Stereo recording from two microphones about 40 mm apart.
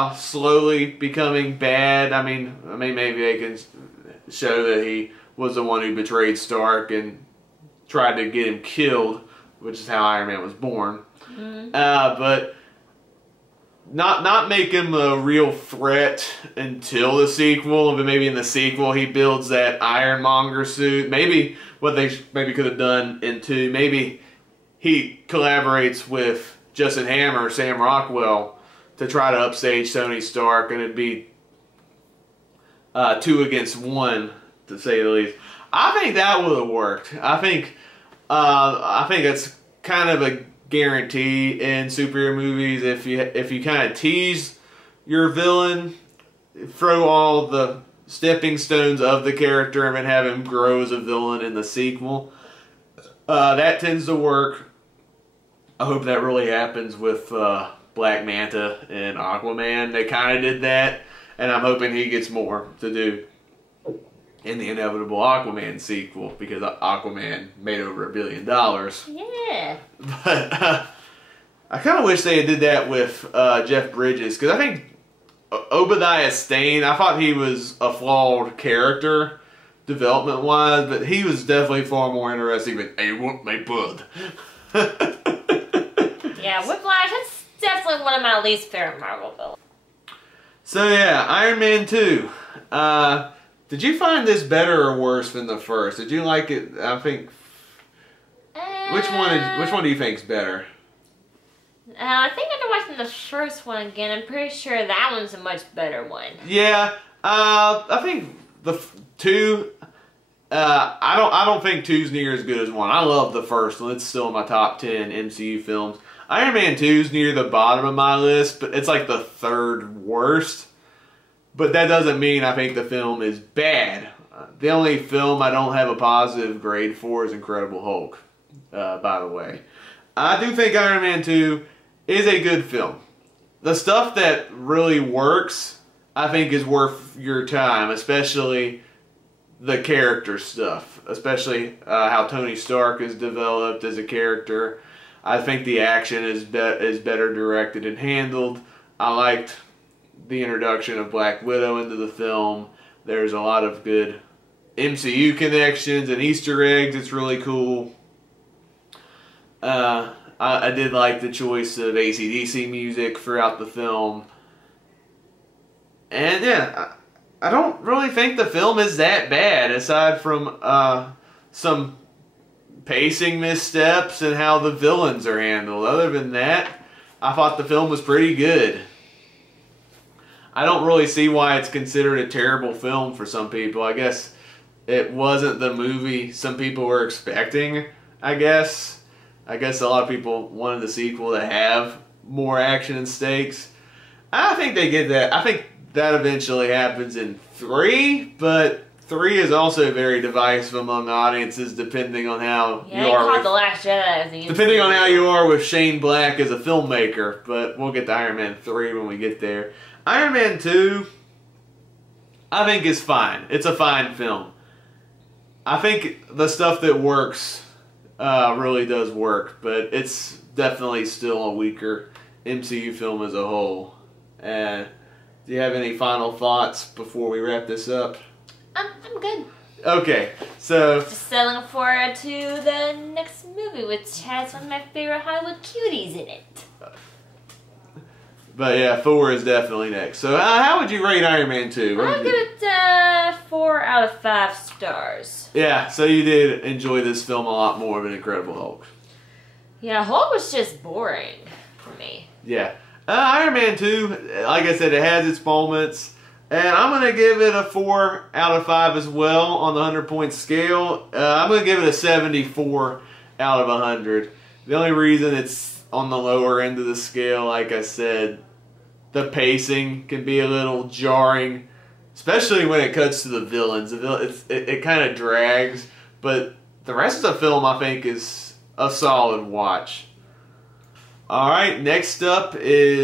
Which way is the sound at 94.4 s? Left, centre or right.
Centre.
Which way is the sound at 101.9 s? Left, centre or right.
Centre.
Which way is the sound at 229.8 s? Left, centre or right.
Centre.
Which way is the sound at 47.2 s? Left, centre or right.
Centre.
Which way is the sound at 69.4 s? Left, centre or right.
Centre.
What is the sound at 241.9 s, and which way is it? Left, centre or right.
Child singing, centre.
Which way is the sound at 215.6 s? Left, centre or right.
Centre.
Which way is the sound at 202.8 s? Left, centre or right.
Centre.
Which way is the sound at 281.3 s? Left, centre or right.
Centre.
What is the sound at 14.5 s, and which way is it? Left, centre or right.
Speech, centre.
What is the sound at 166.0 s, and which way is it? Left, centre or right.
Speech, centre.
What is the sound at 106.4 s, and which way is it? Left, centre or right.
Speech, centre.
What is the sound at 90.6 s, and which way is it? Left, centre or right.
Speech, centre.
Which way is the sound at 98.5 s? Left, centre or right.
Centre.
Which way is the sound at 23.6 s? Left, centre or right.
Centre.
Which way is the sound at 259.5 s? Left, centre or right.
Centre.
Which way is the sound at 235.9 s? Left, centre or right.
Centre.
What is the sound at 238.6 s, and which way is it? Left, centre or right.
Speech, centre.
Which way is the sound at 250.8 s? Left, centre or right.
Centre.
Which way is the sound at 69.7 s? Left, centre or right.
Centre.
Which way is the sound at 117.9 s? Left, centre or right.
Centre.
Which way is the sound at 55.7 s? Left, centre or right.
Centre.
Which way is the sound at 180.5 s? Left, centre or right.
Centre.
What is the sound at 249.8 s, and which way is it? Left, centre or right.
Child singing, centre.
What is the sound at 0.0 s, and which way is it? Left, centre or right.
Speech, centre.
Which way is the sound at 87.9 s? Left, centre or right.
Centre.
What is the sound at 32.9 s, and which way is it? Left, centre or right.
Speech, centre.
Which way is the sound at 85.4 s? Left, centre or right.
Centre.